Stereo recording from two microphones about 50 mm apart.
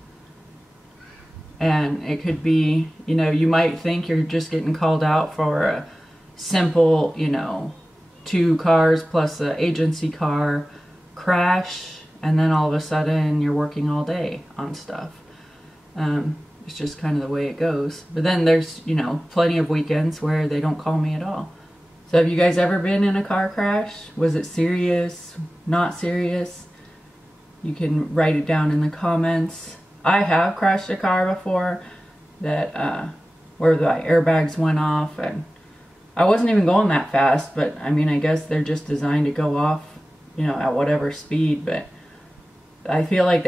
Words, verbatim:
And it could be, you know, you might think you're just getting called out for a simple, you know, two cars plus an agency car crash, and then all of a sudden you're working all day on stuff. Um, it's just kind of the way it goes. But then there's, you know, plenty of weekends where they don't call me at all. So have you guys ever been in a car crash? Was it serious? Not serious? You can write it down in the comments. I have crashed a car before that uh, where the airbags went off, and I wasn't even going that fast, but I mean, I guess they're just designed to go off, you know, at whatever speed. But I feel like the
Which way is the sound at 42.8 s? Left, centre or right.
Centre.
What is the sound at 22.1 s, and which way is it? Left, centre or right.
Speech, centre.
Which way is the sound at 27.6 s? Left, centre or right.
Centre.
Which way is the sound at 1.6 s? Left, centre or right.
Centre.